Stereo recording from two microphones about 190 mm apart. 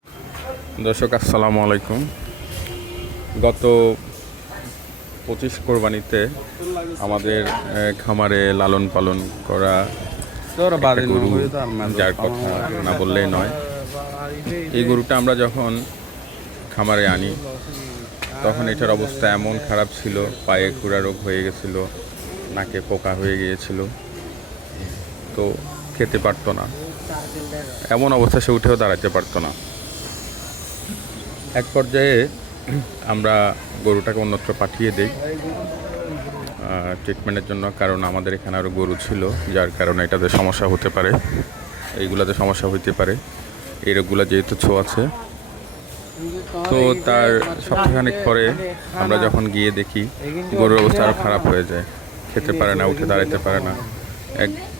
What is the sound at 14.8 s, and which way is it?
Speech, 70° right (ahead or behind).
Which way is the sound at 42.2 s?
70° right (ahead or behind).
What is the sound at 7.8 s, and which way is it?
Speech, 60° right (ahead or behind).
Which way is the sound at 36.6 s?
60° right (ahead or behind).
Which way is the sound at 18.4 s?
65° right (ahead or behind).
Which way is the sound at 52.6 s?
65° right (ahead or behind).